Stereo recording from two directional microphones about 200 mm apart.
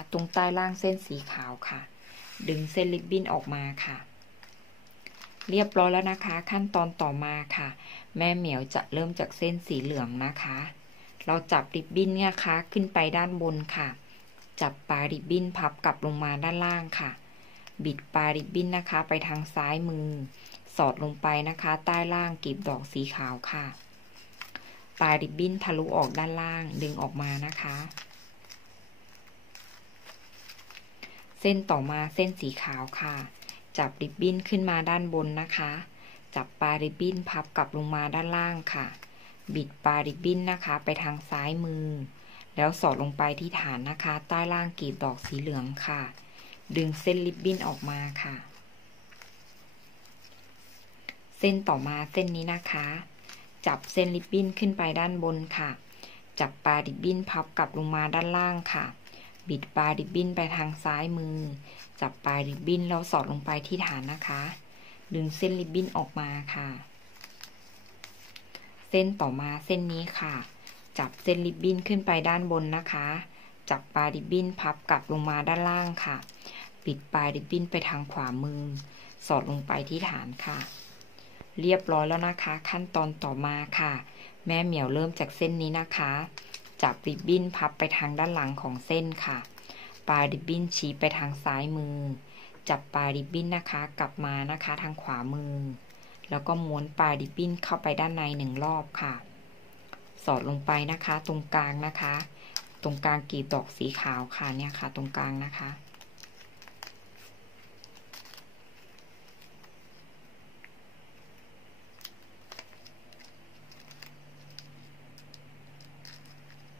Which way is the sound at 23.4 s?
30° left (ahead or behind).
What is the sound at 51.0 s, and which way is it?
Speech, 30° left (ahead or behind).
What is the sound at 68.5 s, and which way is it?
Speech, 25° left (ahead or behind).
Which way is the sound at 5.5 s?
30° left (ahead or behind).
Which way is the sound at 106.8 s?
10° left (ahead or behind).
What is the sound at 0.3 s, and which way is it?
A woman's voice, 20° left (ahead or behind).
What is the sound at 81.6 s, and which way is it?
A woman's voice, 30° left (ahead or behind).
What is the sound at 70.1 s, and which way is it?
A woman's voice, 30° left (ahead or behind).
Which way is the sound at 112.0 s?
10° left (ahead or behind).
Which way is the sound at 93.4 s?
25° left (ahead or behind).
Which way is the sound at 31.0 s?
30° left (ahead or behind).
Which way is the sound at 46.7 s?
30° left (ahead or behind).